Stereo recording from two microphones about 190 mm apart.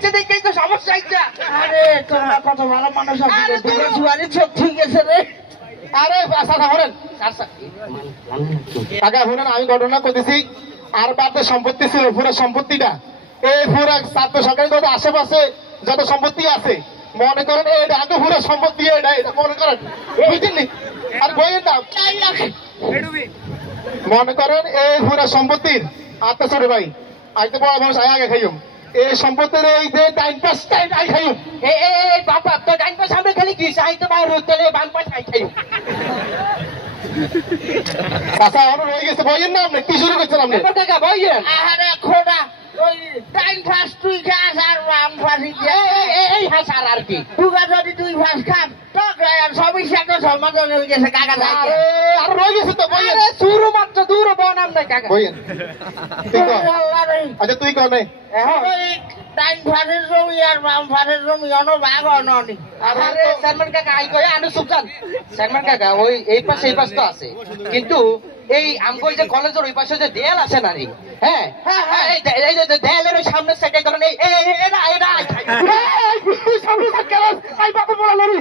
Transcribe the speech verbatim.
দেখেই তো সমস্যা হচ্ছে। আরে তোমরা কত ভালো মানুষ আরে তোর জুয়ারি চোখ ঠিক আছে রে। আরে সাদা হরেন আগে শুনেন আমি ঘটনা করতেছি। আর বাপের সম্পত্তি ছিল পুরো সম্পত্তিটা এই পুরো ছাত্র সরকারি যত আশেপাশে যত সম্পত্তি আছে মনে করেন এটা আগে পুরো সম্পত্তি এটা এটা মনে করেন বুঝলেন আর বইয়ের দাম চার লাখ মনে করেন এই পুরো সম্পত্তির আত্মা ছোট ভাই আইতে বড় মানুষ আগে খাইম এই সম্পত্তির এই যে টাইম পাস টাইম আই খাইম এই এই বাবা তো টাইম পাস আমরা খালি কি চাইতে বাইরে হইতে বান পাস আই খাইম চাচা আমার হয়ে গেছে বইয়ের নাম কি শুরু করছেন আপনি এবার কাকা বইয়ের আরে খোদা ওই টাইম পাস তুই খাস আর রাম ফাসি এই এই হাসার আর কি তুই যদি তুই ফাস খাস তো আর সবই সাথে সমাধান হয়ে গেছে কাকা আরে আর রয়ে গেছে তো বইয়ের আরে শুরু মাত্র দূর বনাম না কাকা বইয়ের ঠিক আছে আচ্ছা তুই কোন ওই টাইম ফাসের জমি আর রাম ফাসের জমি অনো ভাগ অননি আরে চেয়ারম্যান কাকা আই কই আনু সুবজান চেয়ারম্যান কাকা ওই এই পাশে এই পাশে তো আছে কিন্তু এই আমগোল যে কলেজের ওই পাশে যে দেয়াল আছে না রে হ্যাঁ হ্যাঁ এই এই যে দেয়ালের সামনে সেটাই ধরেন এই এই এটা এটা তুই সামনে থাক আই বাবা বলা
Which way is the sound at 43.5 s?
50° left (ahead or behind).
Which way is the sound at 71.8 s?
60° left (ahead or behind).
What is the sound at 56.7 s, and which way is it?
Speech, 30° left (ahead or behind).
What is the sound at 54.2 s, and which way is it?
A woman's voice, 55° left (ahead or behind).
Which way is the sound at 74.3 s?
25° left (ahead or behind).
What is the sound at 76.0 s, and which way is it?
Laughter, 65° left (ahead or behind).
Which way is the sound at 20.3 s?
50° left (ahead or behind).